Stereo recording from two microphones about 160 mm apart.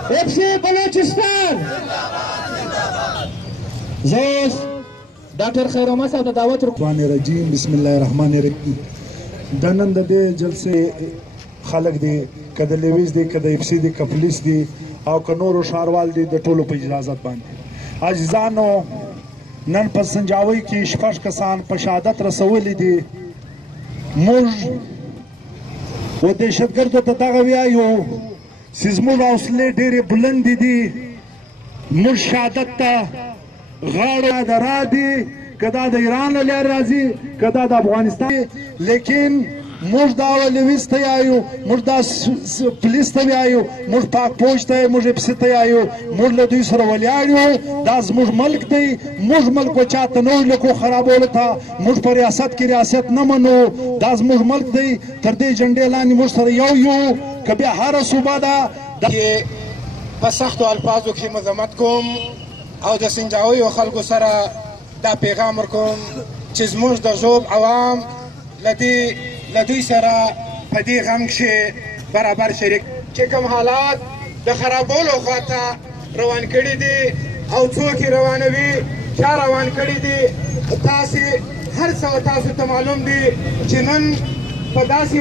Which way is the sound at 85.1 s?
45° left (ahead or behind).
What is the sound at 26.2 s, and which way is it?
A man's voice, 45° right (ahead or behind).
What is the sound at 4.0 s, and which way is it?
A man's voice, 45° left (ahead or behind).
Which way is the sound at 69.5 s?
45° right (ahead or behind).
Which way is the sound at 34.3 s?
20° right (ahead or behind).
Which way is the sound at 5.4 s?
25° left (ahead or behind).